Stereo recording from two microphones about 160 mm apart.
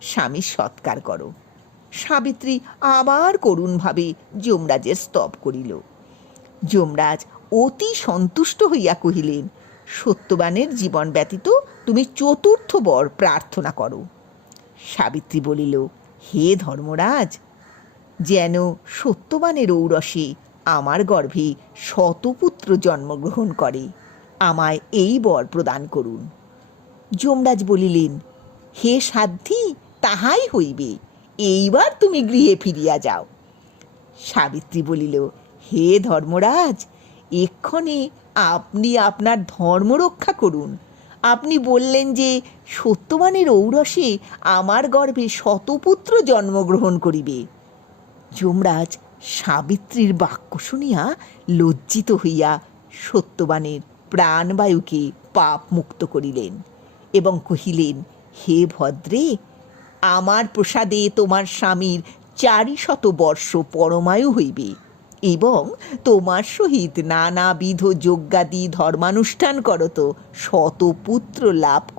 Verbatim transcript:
স্বামী সৎকার করো। সাবিত্রী আবার করুণভাবে যমরাজের স্তব করিল। যমরাজ অতি সন্তুষ্ট হইয়া কহিলেন, সত্যবানের জীবন ব্যতীত তুমি চতুর্থ বর প্রার্থনা করো। সাবিত্রী বলিল, হে ধর্মরাজ, যেন সত্যবানের ঔরসে আমার গর্ভে শতপুত্র জন্মগ্রহণ করে, আমায় এই বর প্রদান করুন। যমরাজ বলিলেন, হে সাধ্বী, তাহাই হইবে, এইবার তুমি গৃহে ফিরিয়া যাও। সাবিত্রী বলিল, হে ধর্মরাজ, এক্ষণে আপনি আপনার ধর্ম রক্ষা করুন। আপনি বললেন যে সত্যবানের ঔরসে আমার গর্ভে শতপুত্র জন্মগ্রহণ করিবে। যমরাজ সাবিত্রীর বাক্য শুনিয়া লজ্জিত হইয়া সত্যবানের প্রাণবায়ুকে পাপ মুক্ত করিলেন এবং কহিলেন, হে ভদ্রে, আমার প্রসাদে তোমার স্বামীর চারিশত বর্ষ পরমায়ু হইবে এবং তোমার সহিত নানাবিধ যজ্ঞাদি ধর্মানুষ্ঠান করত শতপুত্র লাভ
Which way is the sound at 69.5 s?
45° left (ahead or behind).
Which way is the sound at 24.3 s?
45° left (ahead or behind).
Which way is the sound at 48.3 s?
50° left (ahead or behind).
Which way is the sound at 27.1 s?
45° left (ahead or behind).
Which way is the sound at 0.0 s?
50° left (ahead or behind).